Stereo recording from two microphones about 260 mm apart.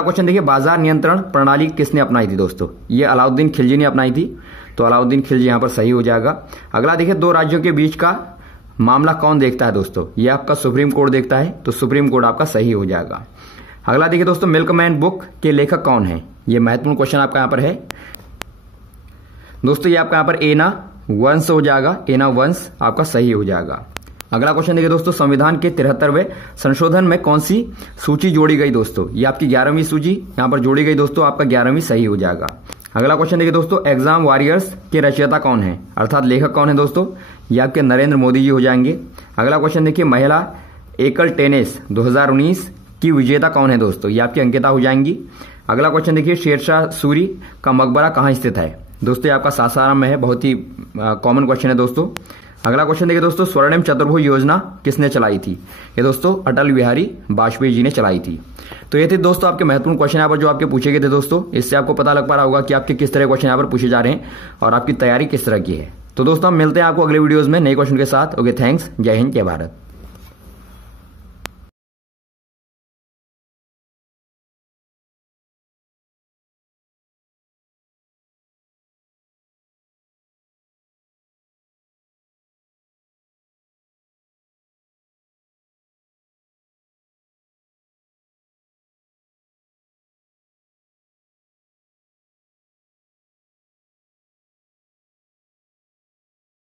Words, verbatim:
Question देखिए, बाजार नियंत्रण प्रणाली किसने अपनाई थी दोस्तों? ये अलाउद्दीन खिलजी ने अपनाई थी, तो अलाउद्दीन खिलजी यहां पर सही हो जाएगा। अगला देखिए, दो राज्यों के बीच का मामला कौन देखता है दोस्तों? ये आपका सुप्रीम कोर्ट देखता है, तो सुप्रीम कोर्ट आपका सही हो जाएगा। अगला देखिए दोस्तों, मिल्कमैन बुक के लेखक कौन है? ये महत्वपूर्ण क्वेश्चन आपका यहां पर है दोस्तों, ये आपका यहां पर एना वंश हो जाएगा, एना वंश आपका सही हो जाएगा। अगला क्वेश्चन देखिए दोस्तों, संविधान के तिहत्तरवें संशोधन में कौन सी सूची जोड़ी गई दोस्तों? ये आपकी ग्यारहवीं सूची यहां पर जोड़ी गई दोस्तों, आपका ग्यारहवीं सही हो जाएगा। अगला क्वेश्चन देखिए दोस्तों, एग्जाम वॉरियर्स के रचयिता कौन है, अर्थात लेखक कौन है दोस्तों? ये आपके नरेंद्र मोदी जी हो जाएंगे। अगला क्वेश्चन देखिए, महिला एकल टेनिस दो हजार उन्नीस की विजेता कौन है दोस्तों? ये आपकी अंकिता हो जाएंगी। अगला क्वेश्चन देखिए, शेरशाह सूरी का मकबरा कहाँ स्थित है दोस्तों? ये आपका सासाराम में है, बहुत ही कॉमन क्वेश्चन है दोस्तों। अगला क्वेश्चन देखिए दोस्तों, स्वर्णिम चतुर्भुज योजना किसने चलाई थी? ये दोस्तों अटल बिहारी वाजपेयी जी ने चलाई थी। तो ये थे दोस्तों आपके महत्वपूर्ण क्वेश्चन यहाँ पर जो आपके पूछे गए थे दोस्तों। इससे आपको पता लग पा रहा होगा कि आपके किस तरह क्वेश्चन यहाँ पर पूछे जा रहे हैं और आपकी तैयारी किस तरह की है। तो दोस्तों हम मिलते हैं आपको अगले वीडियोज में नए क्वेश्चन के साथ। ओके, थैंक्स, जय हिंद, जय भारत।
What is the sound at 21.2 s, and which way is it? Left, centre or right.
Speech, right.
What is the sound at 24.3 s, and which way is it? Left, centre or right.
A man's voice, right.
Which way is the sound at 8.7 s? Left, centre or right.
Right.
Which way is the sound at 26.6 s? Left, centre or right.
Right.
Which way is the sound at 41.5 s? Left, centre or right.
Right.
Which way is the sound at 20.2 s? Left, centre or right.
Right.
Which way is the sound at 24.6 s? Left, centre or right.
Right.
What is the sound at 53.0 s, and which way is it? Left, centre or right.
A man's voice, right.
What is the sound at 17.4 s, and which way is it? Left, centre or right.
Speech, right.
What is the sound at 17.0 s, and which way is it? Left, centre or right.
Speech, right.